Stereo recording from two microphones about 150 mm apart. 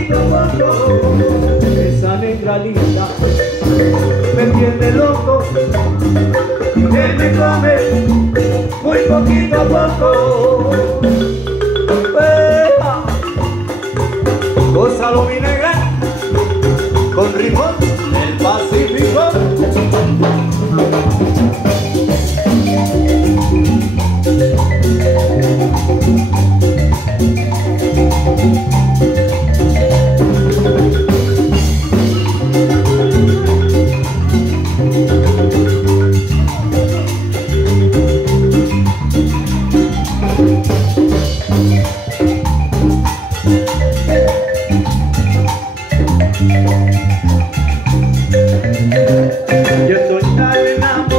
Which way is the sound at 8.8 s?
15° left (ahead or behind).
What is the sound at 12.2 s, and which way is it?
Music, 15° left (ahead or behind).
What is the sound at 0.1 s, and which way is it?
Music, 90° left.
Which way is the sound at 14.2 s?
15° left (ahead or behind).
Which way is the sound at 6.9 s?
20° left (ahead or behind).